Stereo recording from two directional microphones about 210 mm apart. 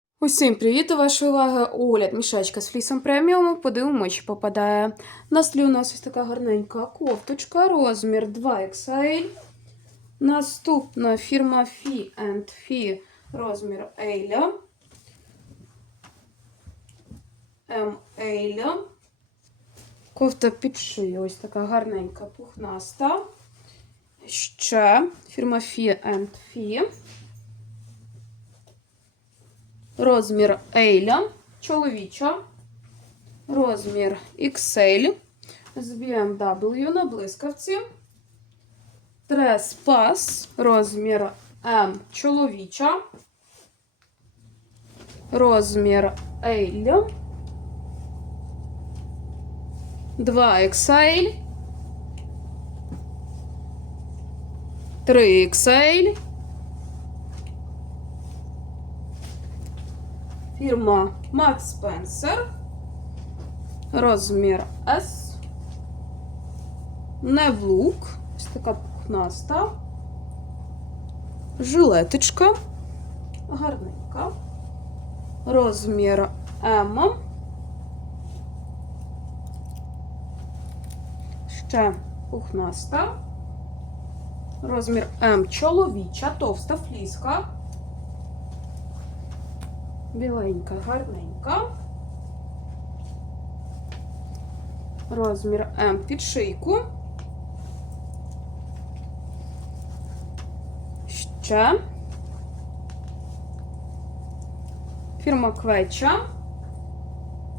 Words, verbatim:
Усім привіт! До вашої уваги огляд мішечка з флісом преміуму. Подивимось, що попадає. На столі у нас ось така гарненька кофточка, розмір два ікс ель. Наступна фірма Фі енд Фі, розмір Ейля. М Ейля. Кофта під шию, ось така гарненька, пухнаста. Ще фірма Фі енд Фі. Розмір Ейля, чоловіча, розмір ікс ель, з бі ем дабл ю на блискавці, Треспас, розмір М, чоловіча, розмір Ейля, два ікс ель, три ікс ель, фірма Макс Спенсер, розмір С, Невлук, ось така пухнаста, жилеточка, гарненька, розмір М, ще пухнаста, розмір М, чоловіча, товста фліска, біленька, гарненька. Розмір М під шийку. Ще. Фірма Квеча.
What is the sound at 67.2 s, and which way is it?
Speech, 45° left (ahead or behind).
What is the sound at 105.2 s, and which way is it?
Speech, 55° left (ahead or behind).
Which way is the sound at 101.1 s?
60° left (ahead or behind).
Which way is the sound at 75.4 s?
45° left (ahead or behind).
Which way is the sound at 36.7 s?
60° left (ahead or behind).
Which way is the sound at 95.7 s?
60° left (ahead or behind).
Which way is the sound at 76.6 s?
30° left (ahead or behind).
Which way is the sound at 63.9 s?
55° left (ahead or behind).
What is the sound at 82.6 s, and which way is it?
Speech, 60° left (ahead or behind).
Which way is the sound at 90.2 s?
45° left (ahead or behind).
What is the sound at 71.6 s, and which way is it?
Speech, 50° left (ahead or behind).